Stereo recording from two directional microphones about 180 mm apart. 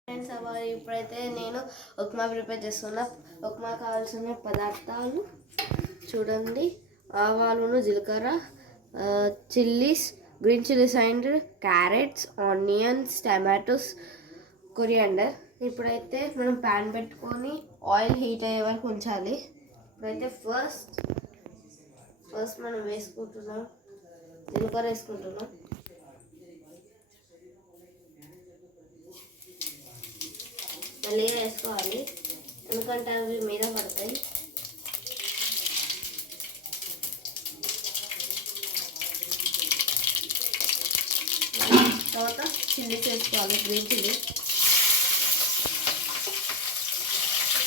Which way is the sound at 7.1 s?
60° right (ahead or behind).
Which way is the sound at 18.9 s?
40° right (ahead or behind).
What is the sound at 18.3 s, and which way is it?
Speech, 25° right (ahead or behind).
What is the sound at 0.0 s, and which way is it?
A woman's voice, centre (ahead or behind).